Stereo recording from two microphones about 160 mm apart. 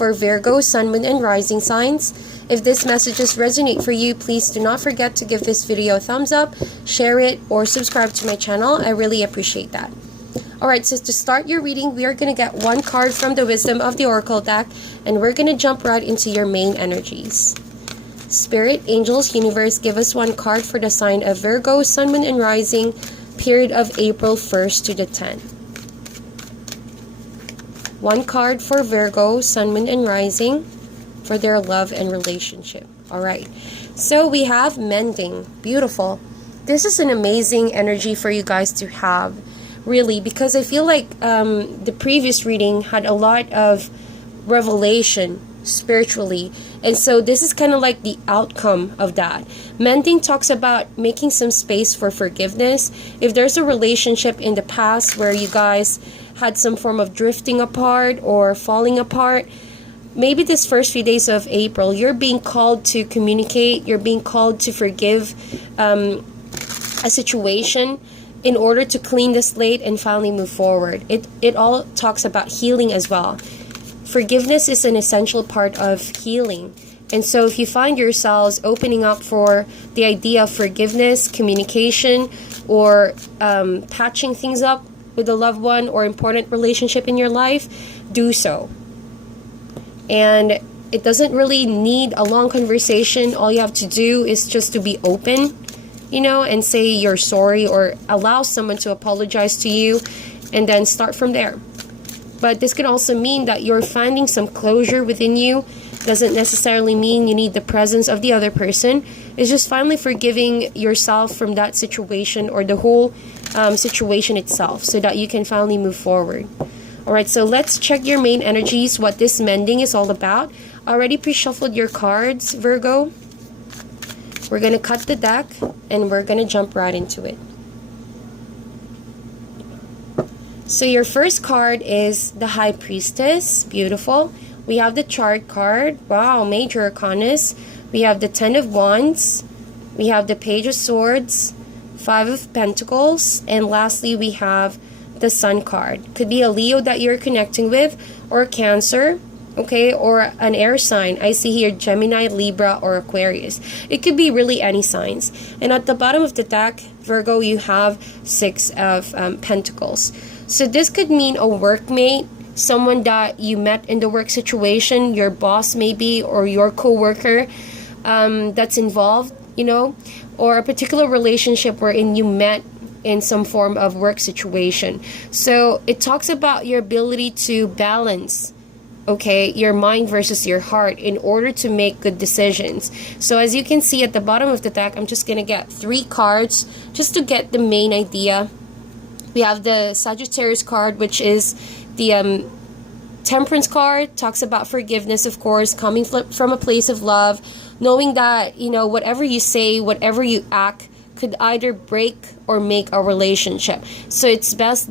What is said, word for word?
for Virgo, Sun, Moon, and Rising signs. If these messages resonate for you, please do not forget to give this video a thumbs up, share it, or subscribe to my channel. I really appreciate that. Alright, so to start your reading, we are going to get one card from the Wisdom of the Oracle deck, and we're going to jump right into your main energies. Spirit, Angels, Universe, give us one card for the sign of Virgo, Sun, Moon, and Rising, period of April first to the tenth. One card for Virgo, Sun, Moon, and Rising for their love and relationship. Alright, so we have mending. Beautiful. This is an amazing energy for you guys to have. Really, because I feel like um, the previous reading had a lot of revelation spiritually, and so this is kind of like the outcome of that. Mending talks about making some space for forgiveness. If there's a relationship in the past where you guys had some form of drifting apart or falling apart, maybe this first few days of April, you're being called to communicate, you're being called to forgive um, a situation in order to clean the slate and finally move forward. It it all talks about healing as well. Forgiveness is an essential part of healing. And so if you find yourselves opening up for the idea of forgiveness, communication, or um, patching things up with a loved one or important relationship in your life, do so. And it doesn't really need a long conversation. All you have to do is just to be open, you know, and say you're sorry or allow someone to apologize to you and then start from there. But this could also mean that you're finding some closure within you. Doesn't necessarily mean you need the presence of the other person. It's just finally forgiving yourself from that situation or the whole um, situation itself so that you can finally move forward. Alright, so let's check your main energies, what this mending is all about. Already pre-shuffled your cards, Virgo. We're going to cut the deck and we're going to jump right into it. So your first card is the High Priestess. Beautiful. We have the Chariot card. Wow, Major Arcanas. We have the Ten of Wands. We have the Page of Swords. Five of Pentacles. And lastly, we have the Sun card. Could be a Leo that you're connecting with, or Cancer. Okay, or an air sign. I see here Gemini, Libra, or Aquarius. It could be really any signs. And at the bottom of the deck, Virgo, you have Six of um, Pentacles. So this could mean a workmate, someone that you met in the work situation, your boss maybe, or your co-worker um, that's involved, you know, or a particular relationship wherein you met in some form of work situation. So it talks about your ability to balance, okay, your mind versus your heart in order to make good decisions. So as you can see at the bottom of the deck, I'm just gonna get three cards just to get the main idea. We have the Sagittarius card, which is the um, Temperance card. Talks about forgiveness, of course, coming from a place of love, knowing that, you know, whatever you say, whatever you act could either break or make a relationship. So it's best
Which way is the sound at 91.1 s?
55° left (ahead or behind).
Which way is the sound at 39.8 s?
30° left (ahead or behind).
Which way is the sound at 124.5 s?
55° left (ahead or behind).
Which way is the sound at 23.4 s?
35° left (ahead or behind).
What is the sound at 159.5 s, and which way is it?
A woman's voice, 55° left (ahead or behind).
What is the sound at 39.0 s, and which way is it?
A woman's voice, 20° left (ahead or behind).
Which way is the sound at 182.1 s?
55° left (ahead or behind).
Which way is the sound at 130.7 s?
45° left (ahead or behind).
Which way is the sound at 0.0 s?
30° left (ahead or behind).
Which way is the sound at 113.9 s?
50° left (ahead or behind).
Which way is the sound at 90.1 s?
45° left (ahead or behind).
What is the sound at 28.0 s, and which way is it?
A woman's voice, 40° left (ahead or behind).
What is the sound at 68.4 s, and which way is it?
Speech, 40° left (ahead or behind).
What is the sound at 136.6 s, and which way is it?
A woman's voice, 55° left (ahead or behind).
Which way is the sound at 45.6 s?
25° left (ahead or behind).